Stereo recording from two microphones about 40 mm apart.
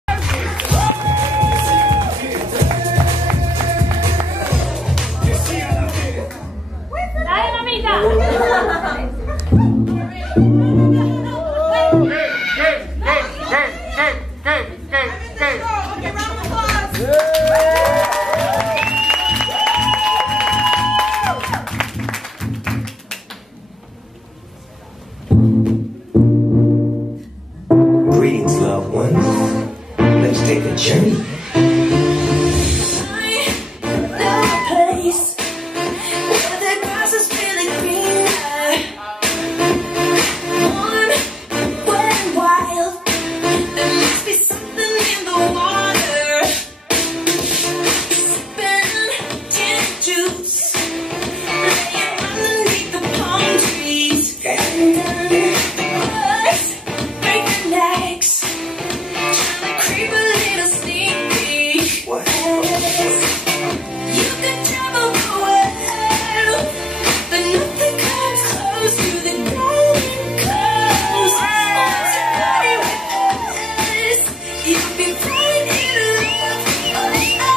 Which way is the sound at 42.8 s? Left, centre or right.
Centre.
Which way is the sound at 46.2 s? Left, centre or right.
Centre.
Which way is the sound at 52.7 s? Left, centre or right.
Centre.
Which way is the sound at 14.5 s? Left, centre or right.
Right.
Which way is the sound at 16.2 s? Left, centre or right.
Centre.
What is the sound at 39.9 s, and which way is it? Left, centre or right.
Music, centre.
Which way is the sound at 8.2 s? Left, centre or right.
Centre.